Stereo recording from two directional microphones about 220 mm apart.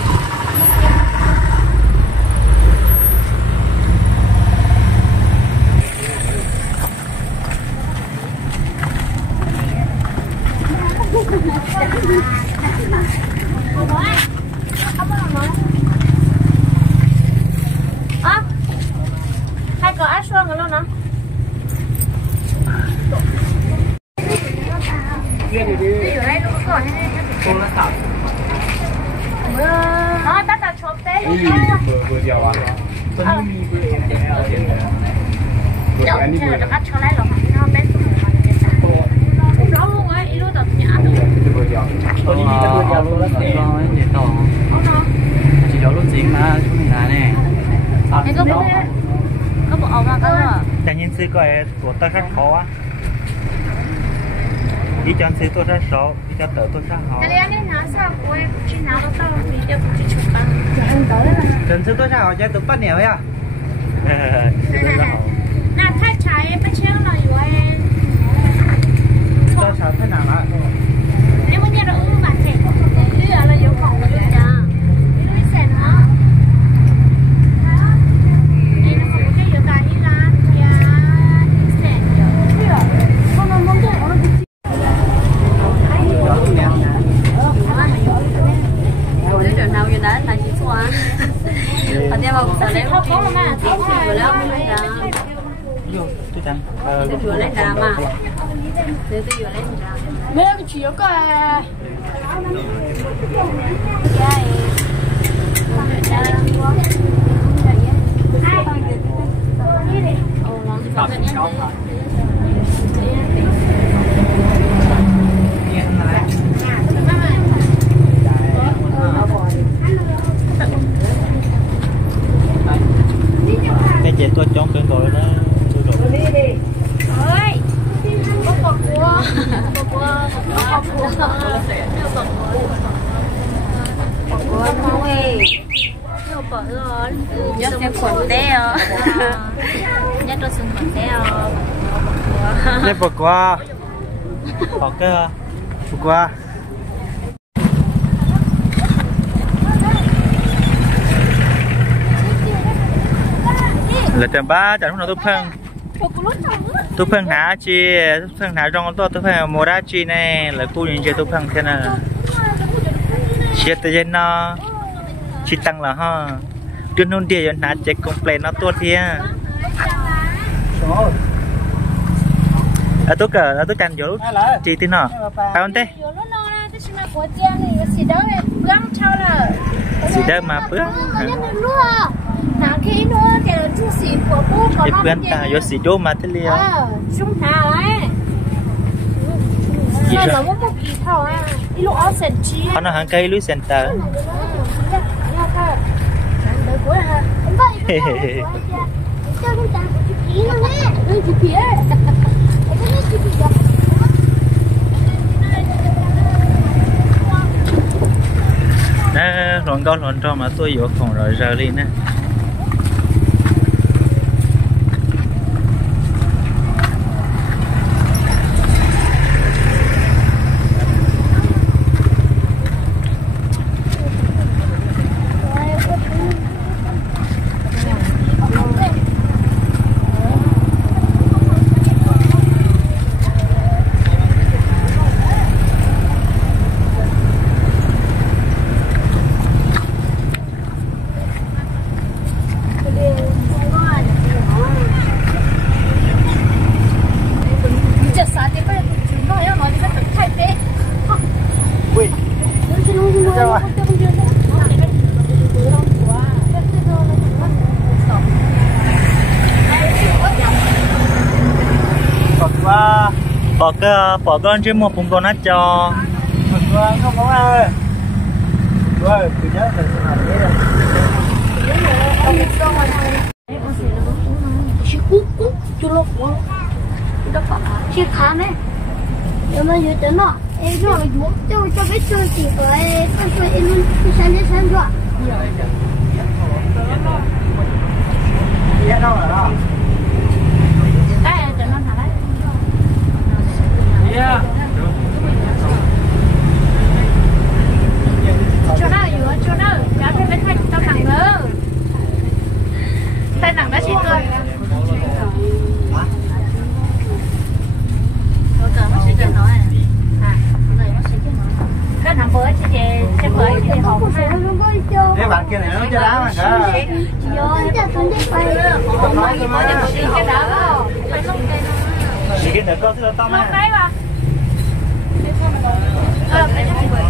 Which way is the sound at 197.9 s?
Centre (ahead or behind).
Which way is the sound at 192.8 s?
Centre (ahead or behind).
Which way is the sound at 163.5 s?
5° right (ahead or behind).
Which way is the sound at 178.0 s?
20° right (ahead or behind).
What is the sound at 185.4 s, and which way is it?
Speech, centre (ahead or behind).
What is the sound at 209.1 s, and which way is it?
Speech, 5° right (ahead or behind).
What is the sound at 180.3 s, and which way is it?
Speech, 10° right (ahead or behind).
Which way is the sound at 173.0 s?
10° right (ahead or behind).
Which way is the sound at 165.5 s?
5° right (ahead or behind).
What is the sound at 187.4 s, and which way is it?
Vehicle, 10° right (ahead or behind).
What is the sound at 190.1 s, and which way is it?
Speech, 5° right (ahead or behind).